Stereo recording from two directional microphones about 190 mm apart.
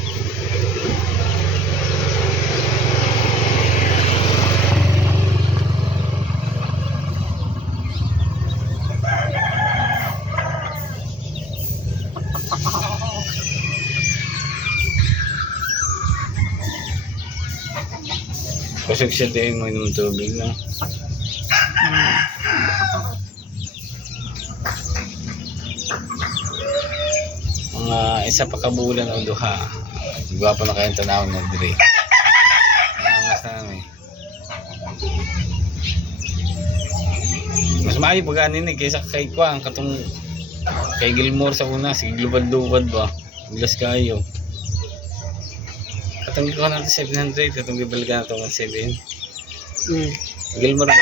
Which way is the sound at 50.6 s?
30° right (ahead or behind).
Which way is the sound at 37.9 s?
25° right (ahead or behind).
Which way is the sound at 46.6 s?
30° right (ahead or behind).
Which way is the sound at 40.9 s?
25° right (ahead or behind).